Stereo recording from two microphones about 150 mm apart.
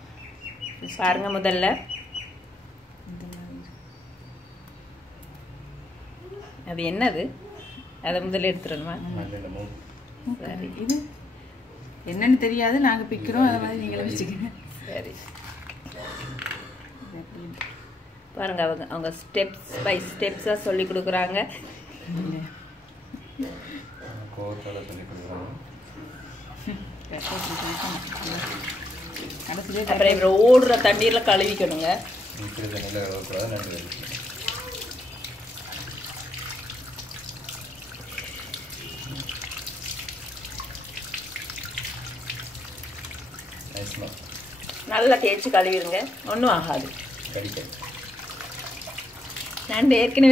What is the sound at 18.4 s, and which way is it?
A woman's voice, 10° left (ahead or behind).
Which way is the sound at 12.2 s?
65° left (ahead or behind).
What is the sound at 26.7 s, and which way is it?
Speech, 50° left (ahead or behind).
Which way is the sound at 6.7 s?
10° left (ahead or behind).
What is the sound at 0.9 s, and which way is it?
A man's voice, 5° left (ahead or behind).